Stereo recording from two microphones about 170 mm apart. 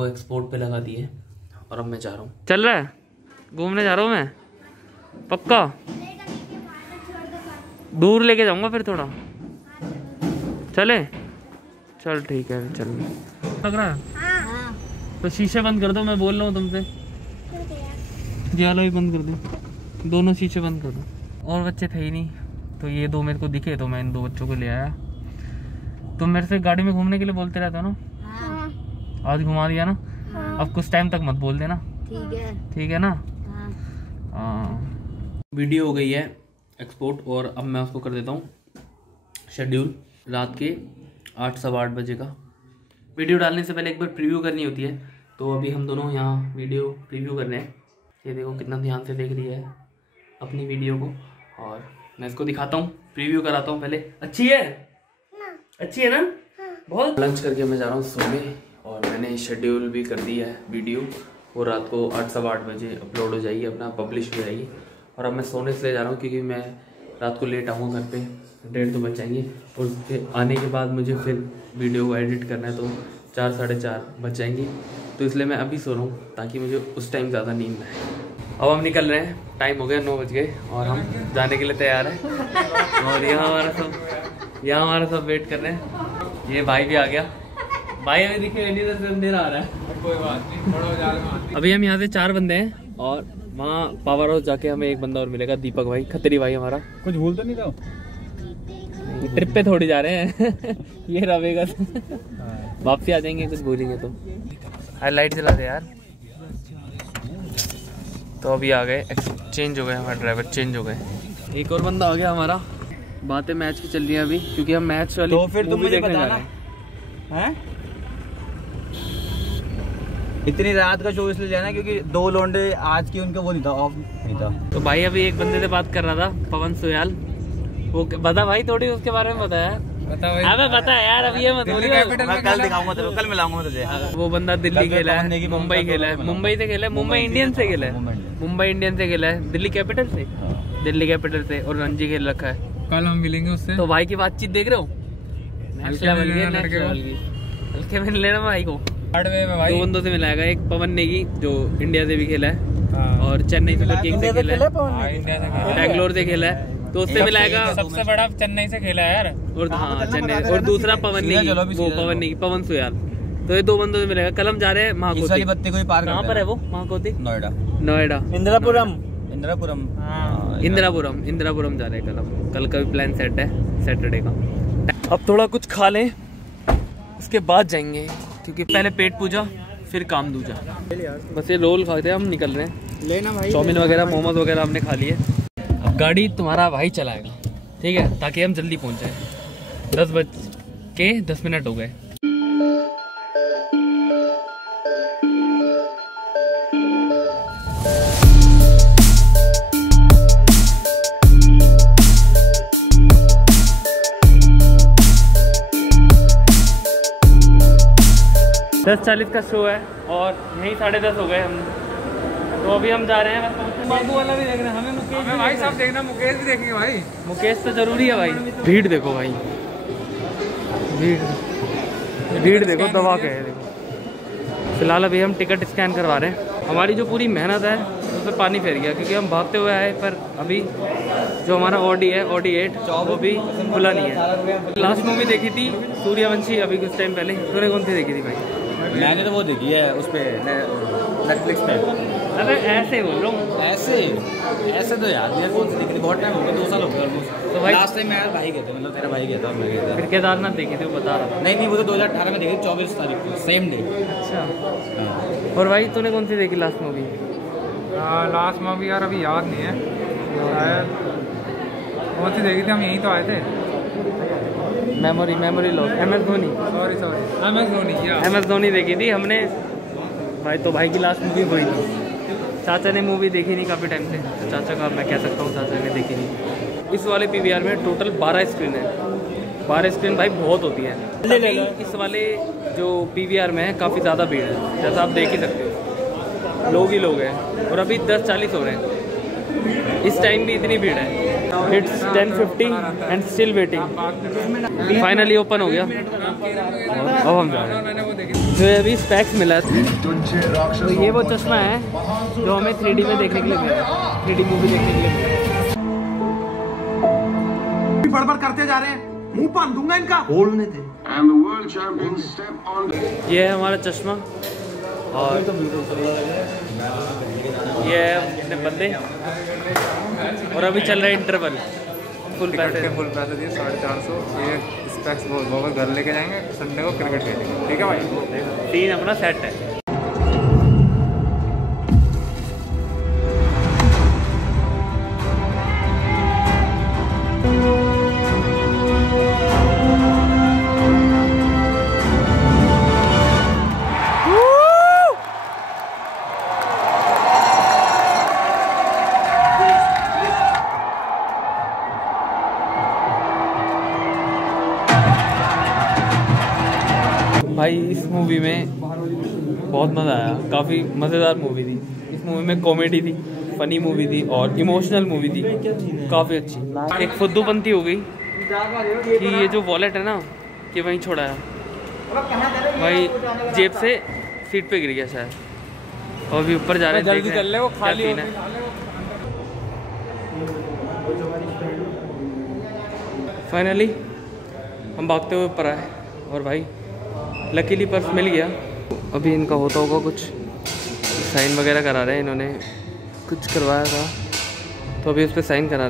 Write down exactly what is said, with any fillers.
Export पे लगा दिए और अब मैं जा रहा हूँ। चल रहा है, घूमने जा रहा हूँ मैं, पक्का दूर लेके जाऊँगा फिर थोड़ा। चले चल ठीक है, चल लग रहा है हाँ। तो शीशे बंद कर दो, मैं बोल रहा हूँ तुमसे। जाला भी बंद कर दो, दोनों शीशे बंद कर दो। और बच्चे थे ही नहीं तो ये दो मेरे को दिखे तो मैं इन दो बच्चों को ले आया। तुम मेरे से गाड़ी में घूमने के लिए बोलते रहते हो ना हाँ। आज घुमा दिया ना हाँ। अब कुछ टाइम तक मत बोल देना, ठीक है ठीक है ना हाँ। वीडियो हो गई है एक्सपोर्ट और अब मैं उसको कर देता हूँ शेड्यूल रात के आठ सवा आठ बजे का। वीडियो डालने से पहले एक बार प्रीव्यू करनी होती है, तो अभी हम दोनों यहाँ वीडियो प्रीव्यू कर रहे हैं। ये देखो कितना ध्यान से देख रही है अपनी वीडियो को, और मैं इसको दिखाता हूँ, प्रीव्यू कराता हूँ पहले। अच्छी है ना? अच्छी है ना हाँ। बहुत। लंच करके मैं जा रहा हूँ सोने और मैंने शेड्यूल भी कर दिया है वीडियो, वो रात को आठ सवा आठ बजे अपलोड हो जाएगी, अपना पब्लिश हो जाएगी। और अब मैं सोने से जा रहा हूँ क्योंकि मैं रात को लेट आऊँगा घर पे, डेढ़ तो बज जाएंगे और उसके आने के बाद मुझे फिर वीडियो को एडिट करना है तो चार साढ़े चार बज जाएंगी, तो इसलिए मैं अभी सो रहा हूँ ताकि मुझे उस टाइम ज़्यादा नींद ना आए। अब हम निकल रहे हैं, टाइम हो गया नौ बज गए और हम जाने के लिए तैयार हैं। और यहाँ हमारा सब यहाँ हमारा सब वेट कर रहे हैं। ये भाई भी आ गया, भाई अभी दिखे इधर से अंधेरा आ रहा है, कोई बात नहीं। अभी हम यहाँ से चार बंदे हैं और वहाँ पावर हाउस जाके हमें एक बंदा और मिलेगा, दीपक भाई, खतरी भाई हमारा। कुछ भूल तो नहीं था? ट्रिप पे थोड़ी जा रहे हैं ये रवेगा वापसी आ जाएंगे कुछ भूलेंगे तो। अरे लाइट जला दे यार। तो अभी आ गए, चेंज हो गए हमारे ड्राइवर, चेंज हो गए। एक और बंदा आ गया हमारा। बातें मैच की चल रही हैं अभी क्योंकि हम मैच वाली तो फिर तुम देखने जा रहे हैं। हैं? इतनी रात का शो इसलिए जाना क्योंकि दो लोंडे आज की उनका वो नहीं था, ऑफ नहीं था। तो भाई अभी एक बंदे से बात कर रहा था, पवन सोयाल, वो बता भाई थोड़ी उसके बारे में बताया। बता भाई, अबे बता यार, अब ये मत बोलिए, मैं कल दिखाऊंगा तेरे को, कल मिलाऊंगा तुझे। वो बंदा दिल्ली खेला है, मुंबई खेला है, मुंबई से खेला है, मुंबई इंडियंस से खेला है, मुंबई इंडियंस से खेला है, दिल्ली कैपिटल से, दिल्ली कैपिटल से, और रणजी खेल रखा है। कल हम मिलेंगे उससे। तो भाई की बातचीत देख रहे हो, हल्के में लेना भाई को। दो बंदों से मिलाएगा, एक पवन नेगी जो इंडिया से भी खेला है और चेन्नई सुपर किंग्स से खेला है, बैंगलोर से खेला है, तो उससे मिलाएगा। सबसे बड़ा चेन्नई से खेला है यार, और हाँ चेन्नई, और दूसरा पवन नेगी, वो पवन नेगी, पवन सोयाल। तो ये दो बंदों से मिलेगा। कल हम जा रहे हैं महाकोती। कहाँ पर है वो महाकोती? नोएडा। नोएडा इंदिरापुरम इंदिरापुरम इंदिरापुरम इंदिरापुरम जा रहे हैं कल हम। कल का भी प्लान सेट है सैटरडे का। अब थोड़ा कुछ खा लें उसके बाद जाएंगे क्योंकि पहले पेट पूजा फिर काम दूजा। बस ये रोल खाते हैं, हम निकल रहे हैं लेना भाई। चाउमीन वगैरह मोमोज वगैरह हमने खा लिए। अब गाड़ी तुम्हारा भाई चलाएगा, ठीक है, ताकि हम जल्दी पहुंच जाए। दस बज के दस मिनट हो गए। दस चालीस का शो है और यहीं साढ़े दस हो गए हम। तो अभी हम जा रहे हैं, बाबू वाला भी देखना हमें, मुकेश हमें भाई साहब देखना, मुकेश भी देखेंगे भाई, मुकेश तो जरूरी है भाई। भीड़ देखो भाई, भीड़ भीड़ देखो दबा के है। देखो फिलहाल अभी हम टिकट स्कैन करवा रहे हैं। हमारी जो पूरी मेहनत है उस पर पानी फेर गया, क्योंकि हम भागते हुए आए, पर अभी जो हमारा ऑडी है, ऑडी एट, वो भी खुला नहीं है। लास्ट मूवी देखी थी सूर्यवंशी अभी कुछ टाइम पहले, तूने कौन सी देखी थी भाई? मैंने तो वो देखी है उस पर नेटफ्लिक्स पे। अरे ऐसे बोल रहा हूँ, ऐसे ऐसे तो यार मेरे को देखी थी, बहुत टाइम हो गया, दो साल हो गए ऑलमोस्ट। तो भाई लास्ट टाइम मेरा भाई गए थे, मतलब तेरा भाई गया था, मैं गया था। फिर केदारनाथ देखी थी, वो बता रहा था। नहीं नहीं, वो तो दो हज़ार अठारह में देखी, चौबीस तारीख को, सेम डे। अच्छा। और भाई तूने कौन सी देखी लास्ट मूवी? लास्ट मूवी यार अभी याद नहीं है, शायद कौन सी देखी थी, हम यहीं तो आए थे। Memory memory loss, M S Dhoni, sorry sorry M S Dhoni, M S Dhoni देखी थी हमने भाई। तो भाई की लास्ट मूवी वही थी। चाचा ने मूवी देखी नहीं काफ़ी टाइम से, तो चाचा का मैं कह सकता हूँ चाचा ने देखी नहीं। इस वाले पीवीआर में टोटल बारह स्क्रीन है, बारह स्क्रीन भाई बहुत होती है। ले ले ले। इस वाले जो पीवीआर में है काफ़ी ज़्यादा भीड़ है, जैसा आप देख ही सकते हो, लोग ही लोग हैं। और अभी दस चालीस हो रहे हैं, इस टाइम भी इतनी भीड़ है। It's ten fifty and still waiting. Finally open हो गया, अब हम जा रहे हैं। जो अभी स्पेक्स मिला है, तो ये वो चश्मा है जो हमें थ्री डी में देखने के लिए मिला, थ्री डी मूवी देखने के लिए मिला। बड़बड़ करते जा रहे हैं, मुंह बांध दूंगा इनका, बोलने दे। ये है हमारा चश्मा, और ये है अपने बंदे, और अभी चल रहा है इंटरवल। फुल पैसे फुल पैसे दिए साढ़े चार सौ। ये स्पेक्स बहुत घर लेके जाएंगे, संडे को क्रिकेट खेलेंगे, ठीक है भाई? तीन अपना सेट है। भाई इस मूवी में बहुत मज़ा आया, काफ़ी मज़ेदार मूवी थी। इस मूवी में कॉमेडी थी, फनी मूवी थी, और इमोशनल मूवी थी, काफ़ी अच्छी। एक फुद्दूपंती हो गई कि ये जो वॉलेट है ना, कि वहीं छोड़ाया भाई, जेब से सीट पे गिर गया शायद, और अभी ऊपर जा रहे हैं, जल्दी कर ले, वो खाली है। फाइनली हम भागते हुए ऊपर आए, और भाई लकीली पर्स मिल गया। अभी इनका होता होगा कुछ, साइन वगैरह करा रहे हैं, इन्होंने कुछ करवाया था, तो अभी उस पर साइन करा रहे हैं।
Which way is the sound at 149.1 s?
55° left (ahead or behind).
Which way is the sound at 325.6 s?
15° left (ahead or behind).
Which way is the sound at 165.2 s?
30° right (ahead or behind).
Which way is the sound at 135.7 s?
10° left (ahead or behind).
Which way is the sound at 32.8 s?
5° left (ahead or behind).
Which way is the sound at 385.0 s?
Centre (ahead or behind).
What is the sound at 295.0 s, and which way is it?
Speech, 5° left (ahead or behind).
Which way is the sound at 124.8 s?
10° left (ahead or behind).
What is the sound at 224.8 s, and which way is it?
Speech, 5° left (ahead or behind).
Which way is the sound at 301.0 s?
15° left (ahead or behind).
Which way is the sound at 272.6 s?
15° right (ahead or behind).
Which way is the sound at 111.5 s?
35° right (ahead or behind).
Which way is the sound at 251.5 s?
25° left (ahead or behind).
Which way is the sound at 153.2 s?
25° left (ahead or behind).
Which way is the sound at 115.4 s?
45° left (ahead or behind).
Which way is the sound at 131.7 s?
80° left.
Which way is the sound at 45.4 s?
25° left (ahead or behind).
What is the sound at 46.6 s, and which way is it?
Speech, 25° left (ahead or behind).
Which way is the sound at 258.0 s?
15° right (ahead or behind).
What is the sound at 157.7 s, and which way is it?
Speech, 50° left (ahead or behind).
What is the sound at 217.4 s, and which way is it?
Speech, 10° right (ahead or behind).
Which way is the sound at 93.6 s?
40° left (ahead or behind).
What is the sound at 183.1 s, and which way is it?
Speech, 35° left (ahead or behind).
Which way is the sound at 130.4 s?
35° left (ahead or behind).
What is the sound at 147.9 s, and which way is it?
Speech, 15° left (ahead or behind).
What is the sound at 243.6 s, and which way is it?
A man's voice, 30° left (ahead or behind).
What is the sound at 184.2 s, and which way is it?
Speech, 10° left (ahead or behind).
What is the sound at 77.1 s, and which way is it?
Speech, 5° left (ahead or behind).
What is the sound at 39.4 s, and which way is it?
Speech, 5° right (ahead or behind).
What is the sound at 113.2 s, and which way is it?
Speech, 5° right (ahead or behind).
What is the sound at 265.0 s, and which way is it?
A man's voice, 25° left (ahead or behind).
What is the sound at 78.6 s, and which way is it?
A man's voice, 10° left (ahead or behind).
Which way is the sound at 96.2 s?
10° right (ahead or behind).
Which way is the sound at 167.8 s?
15° left (ahead or behind).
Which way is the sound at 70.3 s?
5° left (ahead or behind).